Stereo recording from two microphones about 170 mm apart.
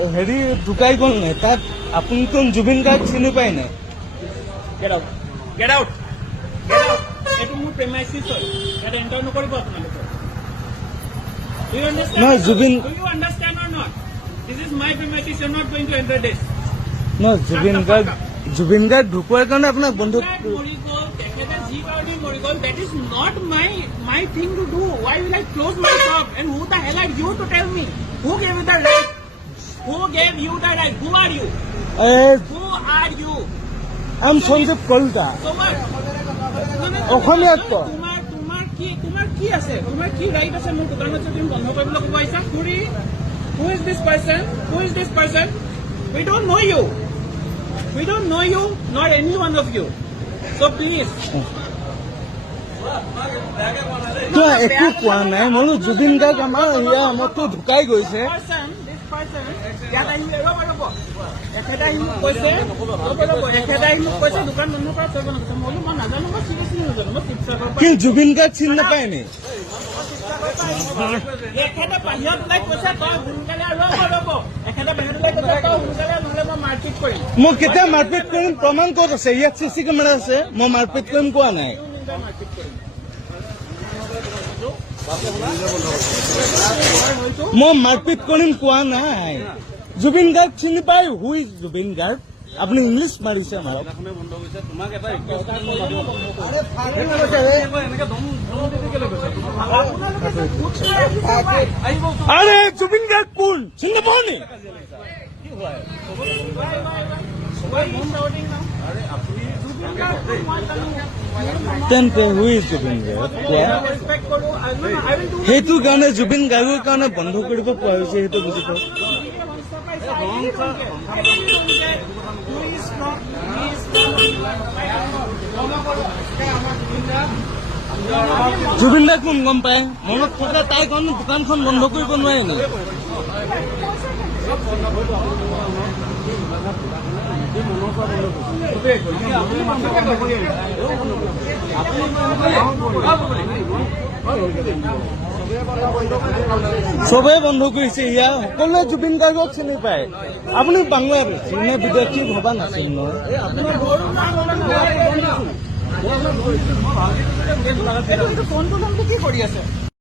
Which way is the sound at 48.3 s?
35° left (ahead or behind).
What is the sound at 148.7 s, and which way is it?
Speech, 20° left (ahead or behind).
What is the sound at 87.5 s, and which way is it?
A man's voice, 45° left (ahead or behind).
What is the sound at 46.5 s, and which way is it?
A man's voice, 35° left (ahead or behind).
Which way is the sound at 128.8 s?
30° left (ahead or behind).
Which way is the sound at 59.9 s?
20° left (ahead or behind).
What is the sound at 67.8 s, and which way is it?
A man's voice, 50° left (ahead or behind).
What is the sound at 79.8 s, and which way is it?
A man's voice, 45° left (ahead or behind).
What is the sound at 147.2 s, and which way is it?
A man's voice, 30° left (ahead or behind).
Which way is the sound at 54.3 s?
30° left (ahead or behind).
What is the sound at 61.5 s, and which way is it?
A man's voice, 20° left (ahead or behind).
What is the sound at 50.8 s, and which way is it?
A man's voice, 30° left (ahead or behind).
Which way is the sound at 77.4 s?
55° left (ahead or behind).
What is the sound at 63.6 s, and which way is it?
A man's voice, 20° left (ahead or behind).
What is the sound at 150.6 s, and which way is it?
A man's voice, 25° left (ahead or behind).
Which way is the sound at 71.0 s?
Centre (ahead or behind).